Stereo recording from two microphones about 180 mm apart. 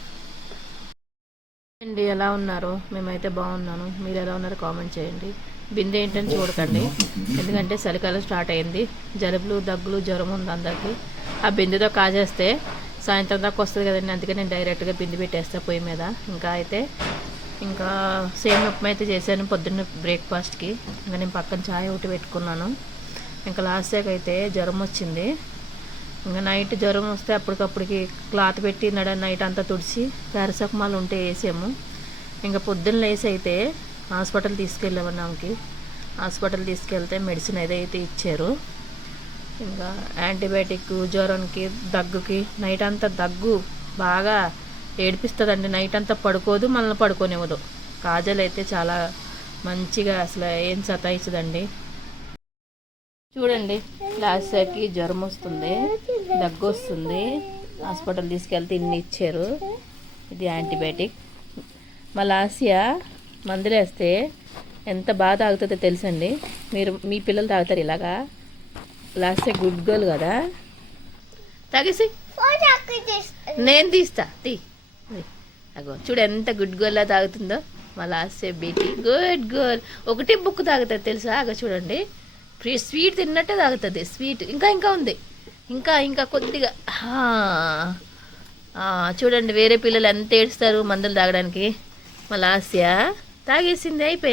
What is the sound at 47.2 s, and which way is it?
Speech, 5° right (ahead or behind).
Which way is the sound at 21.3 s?
20° right (ahead or behind).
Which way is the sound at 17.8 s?
5° right (ahead or behind).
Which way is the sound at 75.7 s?
Centre (ahead or behind).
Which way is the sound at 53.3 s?
10° right (ahead or behind).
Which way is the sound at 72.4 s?
15° right (ahead or behind).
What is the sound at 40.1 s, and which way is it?
Speech, 5° right (ahead or behind).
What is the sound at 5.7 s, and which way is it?
Speech, 5° right (ahead or behind).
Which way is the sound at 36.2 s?
10° right (ahead or behind).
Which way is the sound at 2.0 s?
15° right (ahead or behind).